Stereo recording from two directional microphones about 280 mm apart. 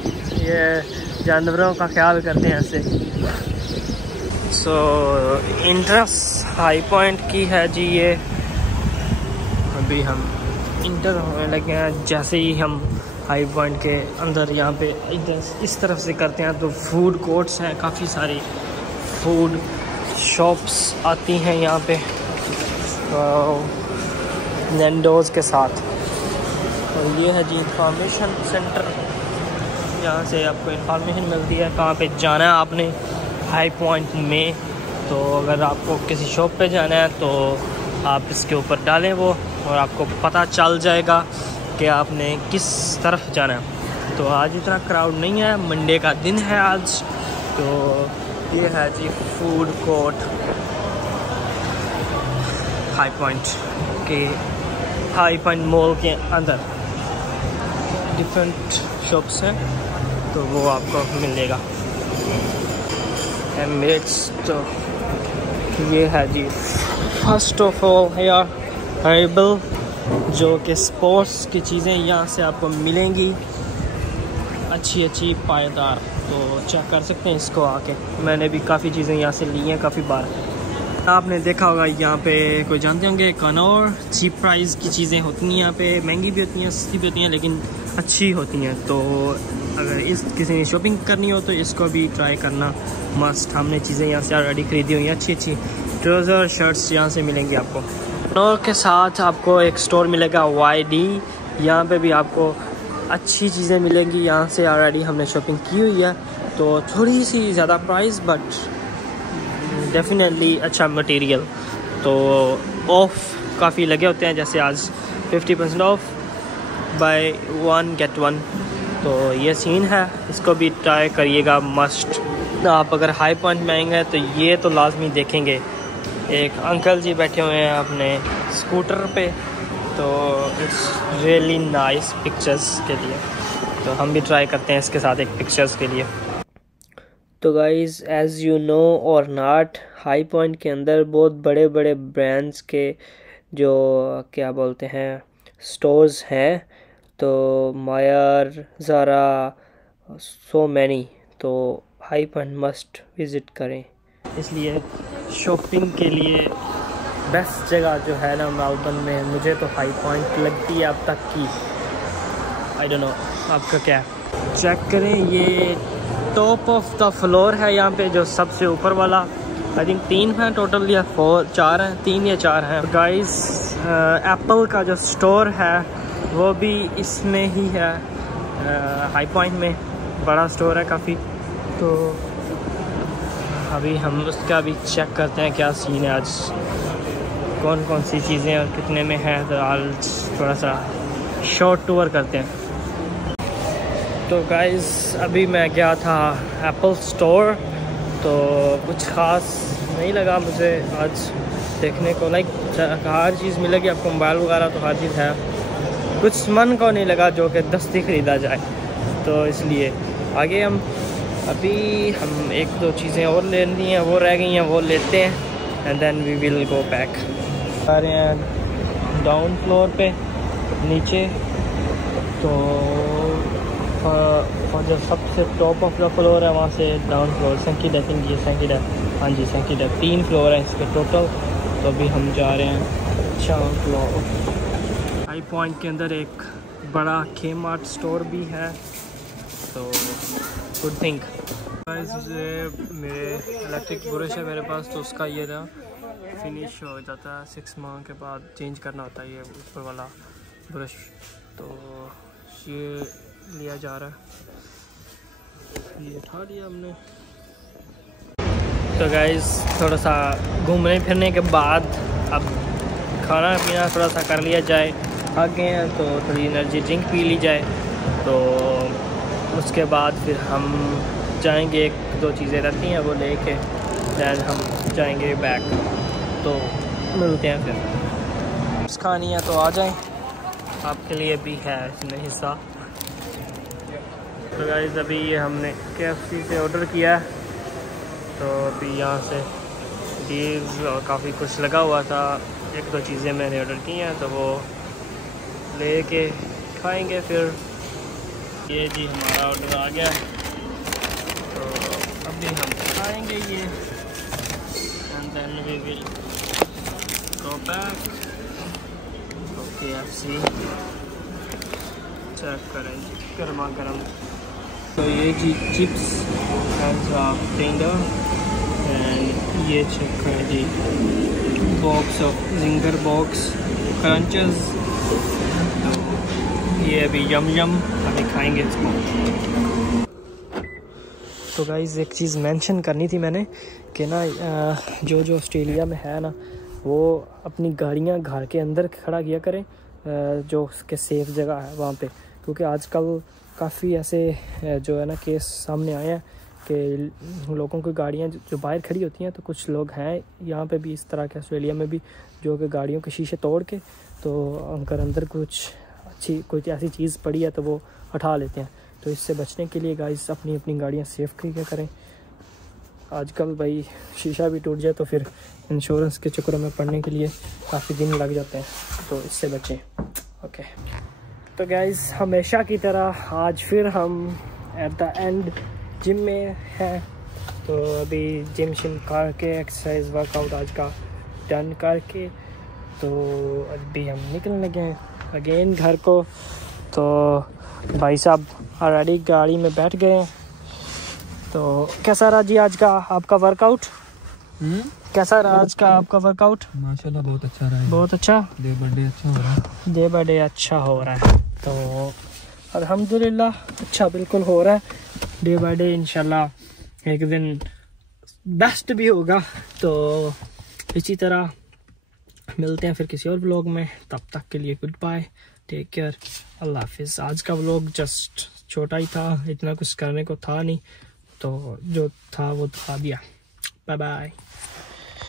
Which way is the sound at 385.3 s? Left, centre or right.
Right.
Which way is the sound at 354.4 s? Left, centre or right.
Centre.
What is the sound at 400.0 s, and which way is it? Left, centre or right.
Speech, centre.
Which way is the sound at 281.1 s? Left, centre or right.
Centre.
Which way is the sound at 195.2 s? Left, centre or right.
Centre.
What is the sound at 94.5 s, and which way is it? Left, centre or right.
Speech, centre.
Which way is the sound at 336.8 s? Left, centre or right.
Centre.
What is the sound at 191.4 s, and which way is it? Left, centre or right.
Speech, centre.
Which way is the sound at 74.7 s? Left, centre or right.
Centre.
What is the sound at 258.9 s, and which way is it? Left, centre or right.
Speech, centre.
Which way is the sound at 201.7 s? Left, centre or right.
Centre.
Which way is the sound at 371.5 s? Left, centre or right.
Centre.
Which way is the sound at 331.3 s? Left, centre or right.
Centre.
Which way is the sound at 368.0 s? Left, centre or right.
Centre.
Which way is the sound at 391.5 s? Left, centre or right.
Centre.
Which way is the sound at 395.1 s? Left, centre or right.
Centre.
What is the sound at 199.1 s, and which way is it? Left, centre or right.
Speech, centre.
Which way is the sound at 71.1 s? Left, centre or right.
Centre.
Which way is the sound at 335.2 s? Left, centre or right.
Right.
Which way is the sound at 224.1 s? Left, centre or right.
Centre.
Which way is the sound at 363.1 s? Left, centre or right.
Centre.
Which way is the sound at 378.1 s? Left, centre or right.
Centre.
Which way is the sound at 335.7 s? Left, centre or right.
Centre.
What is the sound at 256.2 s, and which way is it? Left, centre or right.
Speech, centre.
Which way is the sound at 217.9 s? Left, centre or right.
Centre.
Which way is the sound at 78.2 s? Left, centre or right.
Centre.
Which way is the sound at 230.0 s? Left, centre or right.
Centre.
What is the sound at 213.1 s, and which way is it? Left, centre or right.
Speech, centre.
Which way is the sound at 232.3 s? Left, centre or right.
Centre.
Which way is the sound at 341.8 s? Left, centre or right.
Centre.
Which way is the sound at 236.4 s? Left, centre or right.
Centre.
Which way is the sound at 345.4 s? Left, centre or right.
Centre.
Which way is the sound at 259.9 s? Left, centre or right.
Centre.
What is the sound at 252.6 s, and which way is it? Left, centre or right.
Speech, centre.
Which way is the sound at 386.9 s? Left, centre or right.
Centre.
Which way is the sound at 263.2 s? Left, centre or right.
Centre.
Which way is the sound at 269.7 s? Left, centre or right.
Centre.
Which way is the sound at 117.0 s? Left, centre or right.
Centre.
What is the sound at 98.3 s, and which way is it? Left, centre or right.
Speech, centre.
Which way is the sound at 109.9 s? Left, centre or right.
Centre.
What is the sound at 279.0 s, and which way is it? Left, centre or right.
Speech, centre.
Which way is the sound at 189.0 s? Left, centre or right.
Centre.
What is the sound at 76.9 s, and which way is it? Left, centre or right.
Speech, centre.